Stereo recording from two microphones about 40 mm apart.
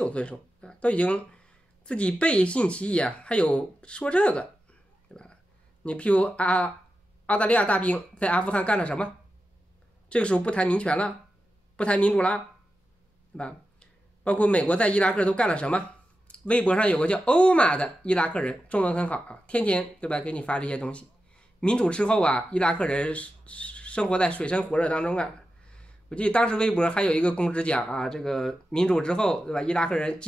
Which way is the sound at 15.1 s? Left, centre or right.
Left.